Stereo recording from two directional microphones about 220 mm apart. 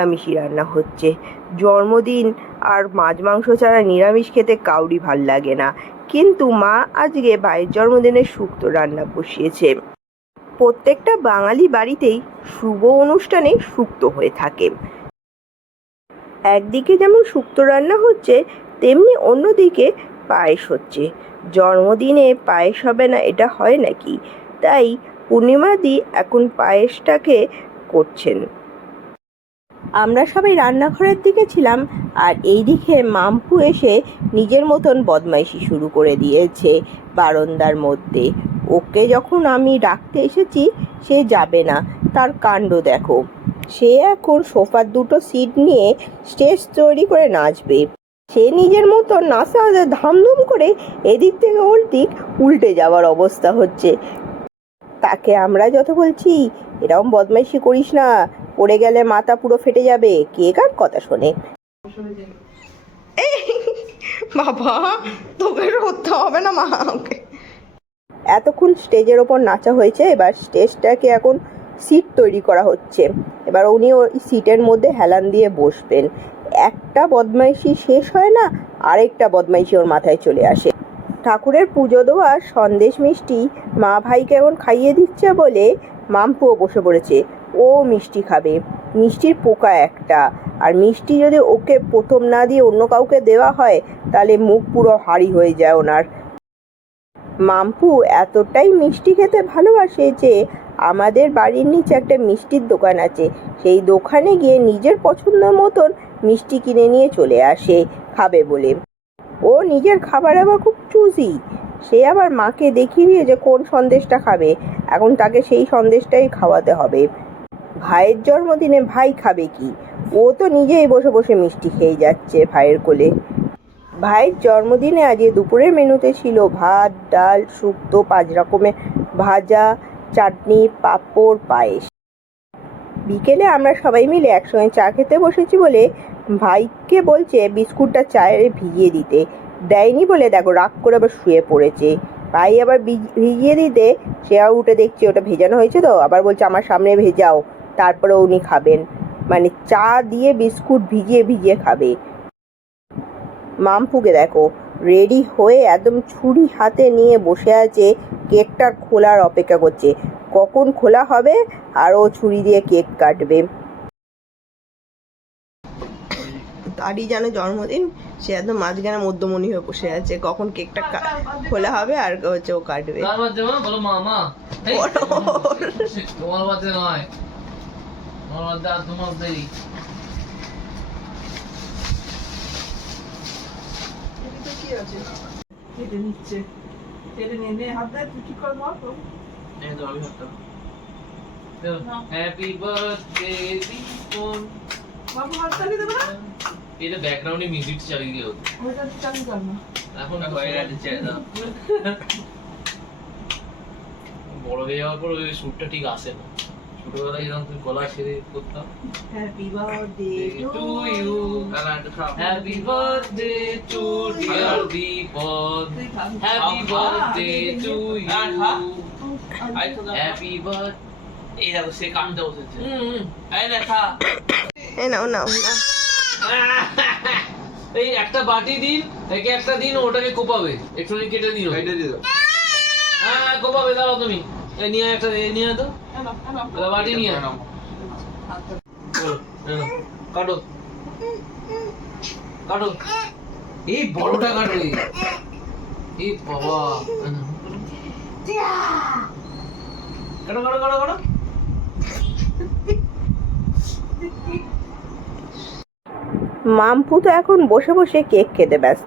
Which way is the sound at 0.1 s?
35° right (ahead or behind).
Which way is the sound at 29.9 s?
15° right (ahead or behind).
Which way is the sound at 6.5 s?
Centre (ahead or behind).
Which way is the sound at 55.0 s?
15° right (ahead or behind).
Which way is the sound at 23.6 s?
5° right (ahead or behind).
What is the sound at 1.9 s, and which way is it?
A woman's voice, 35° right (ahead or behind).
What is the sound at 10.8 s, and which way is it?
Speech, 5° right (ahead or behind).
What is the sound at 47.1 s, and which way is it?
A woman's voice, 10° right (ahead or behind).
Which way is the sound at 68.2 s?
10° right (ahead or behind).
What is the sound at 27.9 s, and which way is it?
Speech, 20° right (ahead or behind).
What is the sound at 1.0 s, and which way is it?
Speech, 5° right (ahead or behind).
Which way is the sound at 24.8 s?
30° right (ahead or behind).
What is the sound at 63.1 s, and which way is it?
Speech, centre (ahead or behind).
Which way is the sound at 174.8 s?
10° right (ahead or behind).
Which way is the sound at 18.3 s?
30° right (ahead or behind).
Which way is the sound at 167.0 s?
10° right (ahead or behind).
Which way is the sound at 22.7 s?
5° right (ahead or behind).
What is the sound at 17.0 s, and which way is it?
Speech, 10° right (ahead or behind).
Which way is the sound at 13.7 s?
35° right (ahead or behind).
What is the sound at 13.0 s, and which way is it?
Speech, 5° right (ahead or behind).